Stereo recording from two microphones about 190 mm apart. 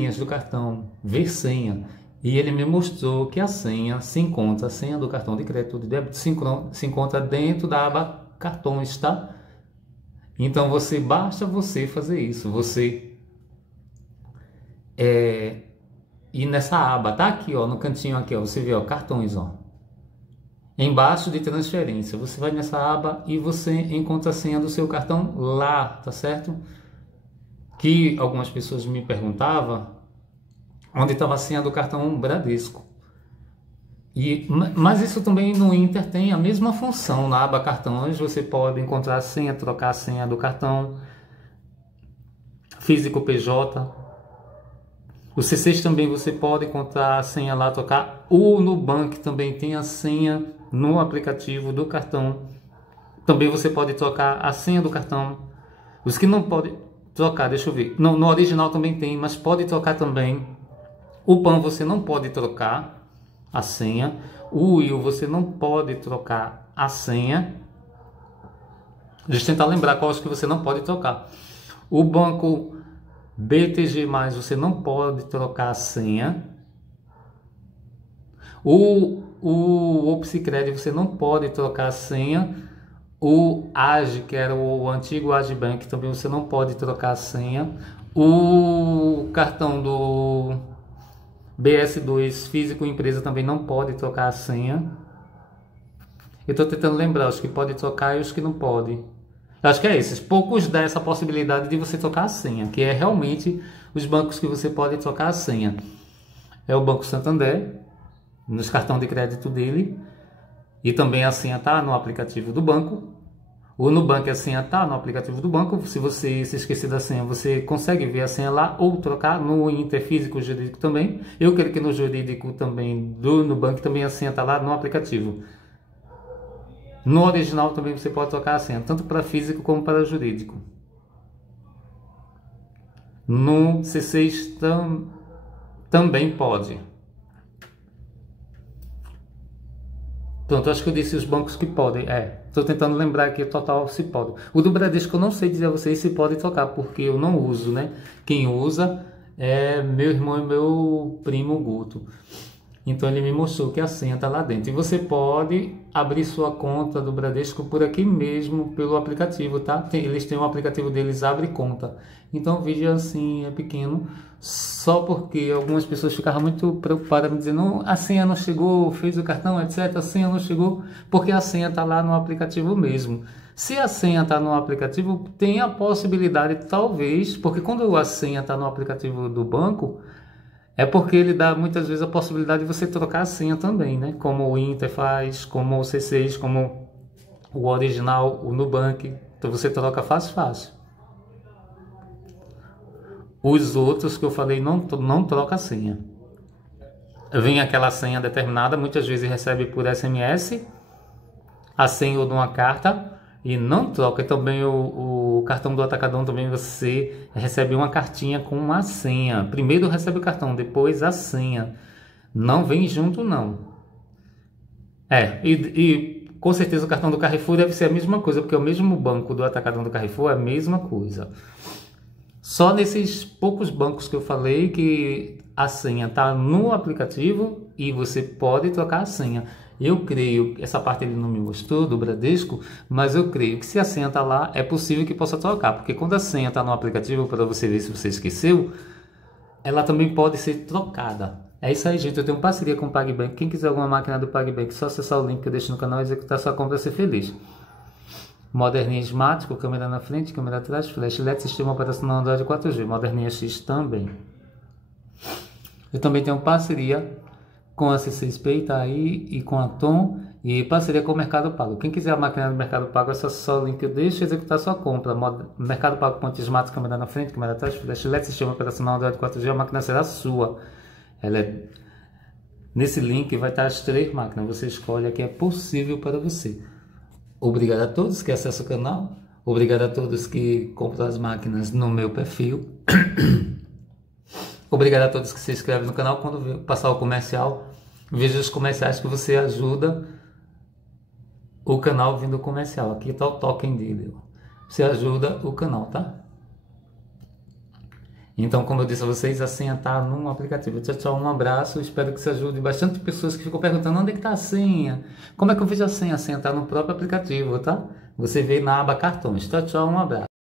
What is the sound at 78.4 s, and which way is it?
Speech, 5° left (ahead or behind).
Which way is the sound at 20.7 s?
5° left (ahead or behind).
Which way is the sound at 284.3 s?
Centre (ahead or behind).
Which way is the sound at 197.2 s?
Centre (ahead or behind).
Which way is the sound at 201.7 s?
Centre (ahead or behind).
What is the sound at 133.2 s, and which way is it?
Speech, 10° left (ahead or behind).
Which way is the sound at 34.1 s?
5° left (ahead or behind).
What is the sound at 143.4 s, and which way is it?
A man's voice, 10° left (ahead or behind).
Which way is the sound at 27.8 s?
5° left (ahead or behind).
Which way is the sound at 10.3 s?
5° left (ahead or behind).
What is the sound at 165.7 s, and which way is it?
Speech, 15° left (ahead or behind).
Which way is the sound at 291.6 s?
10° left (ahead or behind).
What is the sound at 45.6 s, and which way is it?
Speech, 10° left (ahead or behind).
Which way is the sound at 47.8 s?
10° left (ahead or behind).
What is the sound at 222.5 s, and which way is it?
Speech, centre (ahead or behind).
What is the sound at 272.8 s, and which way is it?
Speech, 15° left (ahead or behind).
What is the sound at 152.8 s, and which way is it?
A man's voice, 5° left (ahead or behind).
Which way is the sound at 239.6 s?
15° left (ahead or behind).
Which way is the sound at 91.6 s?
10° left (ahead or behind).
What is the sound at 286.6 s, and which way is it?
Speech, 5° left (ahead or behind).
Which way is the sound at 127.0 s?
10° left (ahead or behind).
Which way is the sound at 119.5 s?
10° left (ahead or behind).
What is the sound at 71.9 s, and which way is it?
Speech, 5° left (ahead or behind).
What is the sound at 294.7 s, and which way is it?
Speech, 5° left (ahead or behind).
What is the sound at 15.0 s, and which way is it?
Speech, 5° left (ahead or behind).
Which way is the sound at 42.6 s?
10° left (ahead or behind).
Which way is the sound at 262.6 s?
20° left (ahead or behind).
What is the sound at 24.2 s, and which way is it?
Speech, 5° left (ahead or behind).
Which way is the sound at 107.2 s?
10° left (ahead or behind).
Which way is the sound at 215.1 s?
5° left (ahead or behind).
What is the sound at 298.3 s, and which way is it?
Speech, centre (ahead or behind).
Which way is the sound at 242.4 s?
15° left (ahead or behind).